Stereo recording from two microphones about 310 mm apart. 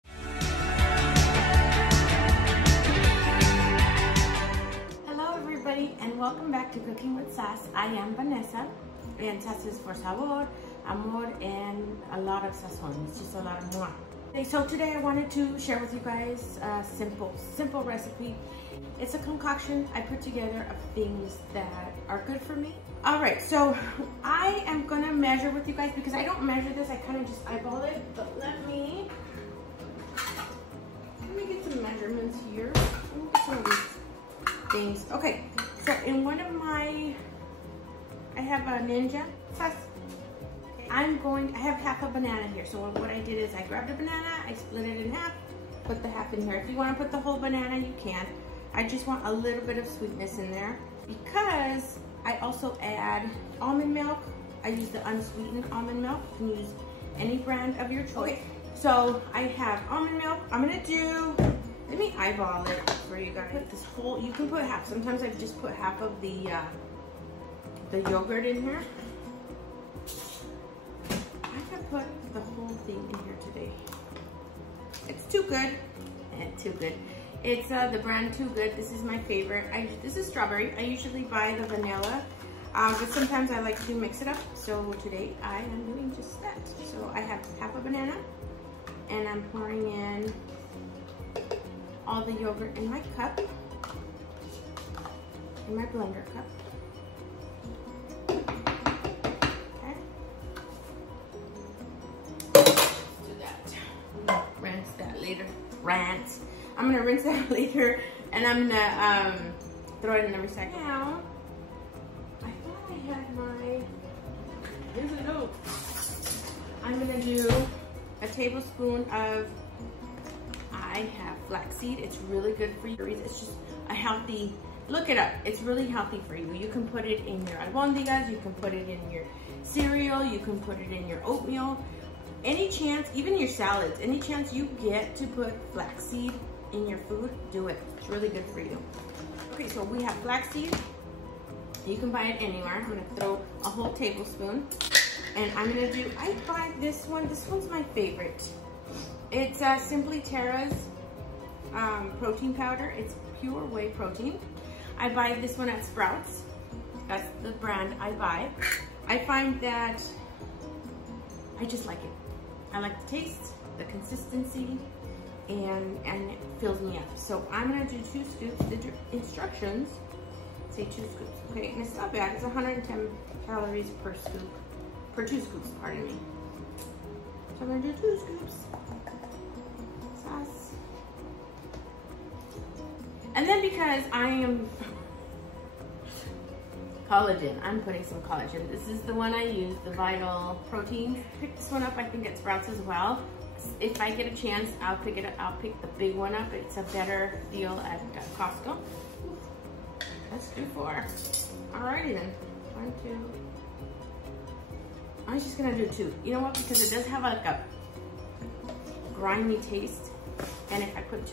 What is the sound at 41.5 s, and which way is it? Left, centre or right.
A woman's voice, centre.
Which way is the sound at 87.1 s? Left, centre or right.
Centre.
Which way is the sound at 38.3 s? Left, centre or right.
Centre.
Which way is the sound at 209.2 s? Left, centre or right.
Centre.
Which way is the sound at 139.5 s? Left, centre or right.
Centre.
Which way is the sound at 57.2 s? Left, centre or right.
Centre.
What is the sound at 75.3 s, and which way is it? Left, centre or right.
A woman's voice, centre.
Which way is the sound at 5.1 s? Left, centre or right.
Centre.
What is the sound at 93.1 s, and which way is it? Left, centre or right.
Music, centre.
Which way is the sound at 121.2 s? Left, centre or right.
Centre.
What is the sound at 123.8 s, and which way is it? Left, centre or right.
A woman's voice, centre.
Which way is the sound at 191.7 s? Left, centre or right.
Centre.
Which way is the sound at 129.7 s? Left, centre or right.
Centre.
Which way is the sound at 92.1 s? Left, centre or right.
Centre.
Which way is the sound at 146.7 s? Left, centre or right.
Centre.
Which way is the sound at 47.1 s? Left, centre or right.
Centre.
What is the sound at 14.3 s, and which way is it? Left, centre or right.
A woman's voice, centre.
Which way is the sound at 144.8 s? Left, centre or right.
Centre.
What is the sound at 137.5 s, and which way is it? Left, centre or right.
Speech, centre.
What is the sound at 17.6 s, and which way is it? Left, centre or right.
A woman's voice, centre.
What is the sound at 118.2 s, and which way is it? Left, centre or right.
A woman's voice, centre.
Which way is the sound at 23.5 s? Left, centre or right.
Centre.